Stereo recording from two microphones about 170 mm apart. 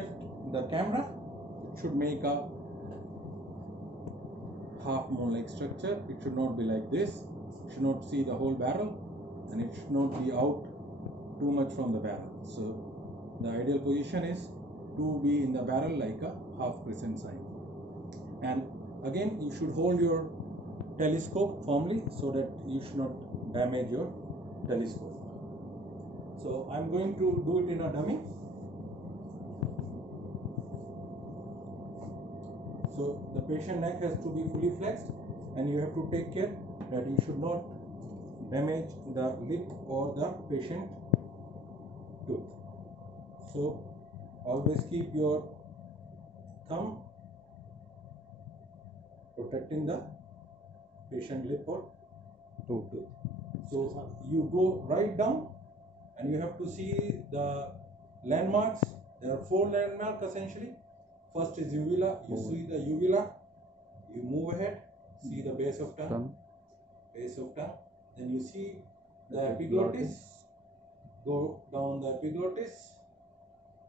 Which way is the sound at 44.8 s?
35° right (ahead or behind).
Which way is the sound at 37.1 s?
30° right (ahead or behind).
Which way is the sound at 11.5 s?
90° right.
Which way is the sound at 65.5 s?
40° right (ahead or behind).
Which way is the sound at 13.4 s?
90° right.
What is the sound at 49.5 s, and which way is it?
Speech, 30° right (ahead or behind).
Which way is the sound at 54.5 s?
45° right (ahead or behind).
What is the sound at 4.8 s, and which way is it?
Speech, 90° right.